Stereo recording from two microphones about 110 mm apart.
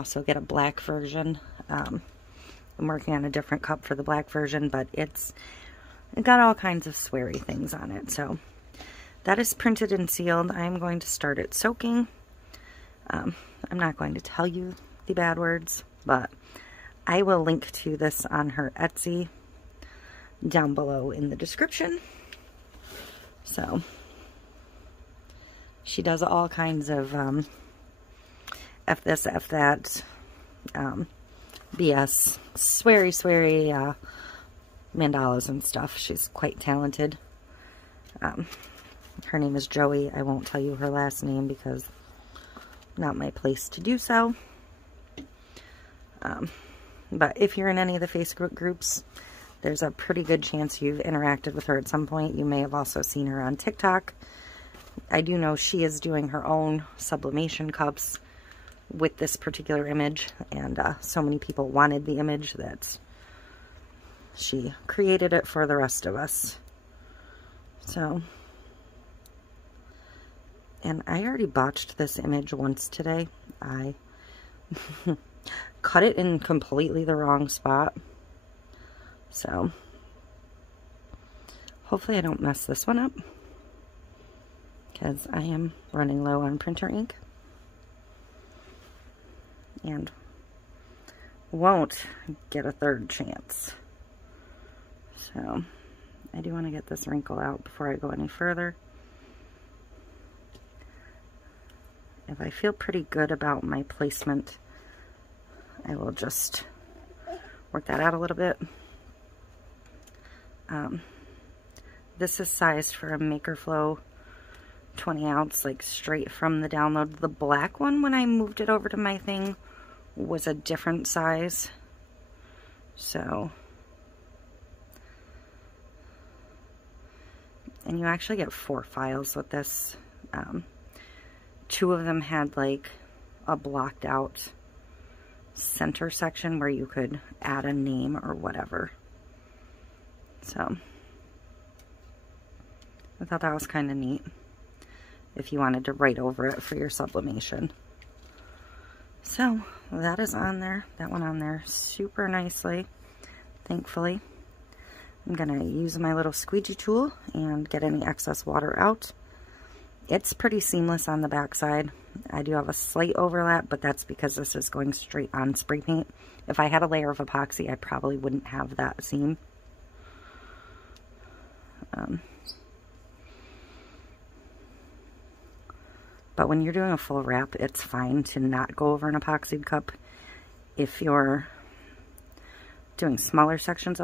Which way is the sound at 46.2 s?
Centre (ahead or behind).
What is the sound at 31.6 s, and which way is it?
Speech, 45° left (ahead or behind).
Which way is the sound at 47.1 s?
10° left (ahead or behind).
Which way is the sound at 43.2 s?
20° left (ahead or behind).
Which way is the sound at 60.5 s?
30° left (ahead or behind).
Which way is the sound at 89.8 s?
25° left (ahead or behind).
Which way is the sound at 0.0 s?
90° left.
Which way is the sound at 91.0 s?
25° left (ahead or behind).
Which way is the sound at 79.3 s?
45° left (ahead or behind).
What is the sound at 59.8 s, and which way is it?
Speech, 5° left (ahead or behind).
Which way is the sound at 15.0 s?
20° left (ahead or behind).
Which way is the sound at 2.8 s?
20° left (ahead or behind).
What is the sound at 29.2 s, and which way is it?
Speech, 20° left (ahead or behind).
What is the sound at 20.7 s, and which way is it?
Speech, 90° left.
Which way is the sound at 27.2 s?
30° left (ahead or behind).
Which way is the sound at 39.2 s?
35° left (ahead or behind).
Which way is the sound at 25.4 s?
55° left (ahead or behind).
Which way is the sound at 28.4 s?
10° left (ahead or behind).